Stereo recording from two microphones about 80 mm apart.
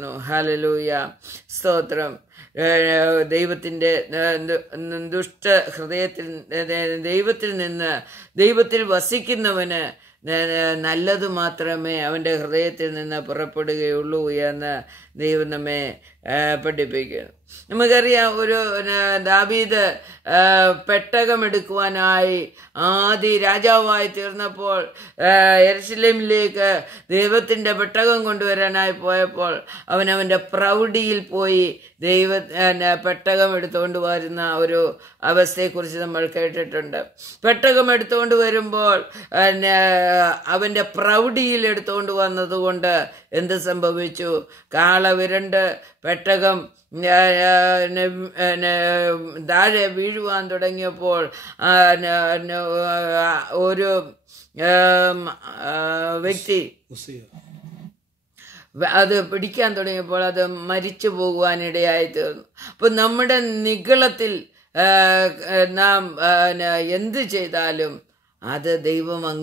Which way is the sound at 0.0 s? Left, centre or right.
Right.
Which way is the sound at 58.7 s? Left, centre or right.
Right.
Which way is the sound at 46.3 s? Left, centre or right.
Right.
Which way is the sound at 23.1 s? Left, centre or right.
Right.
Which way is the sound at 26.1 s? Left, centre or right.
Right.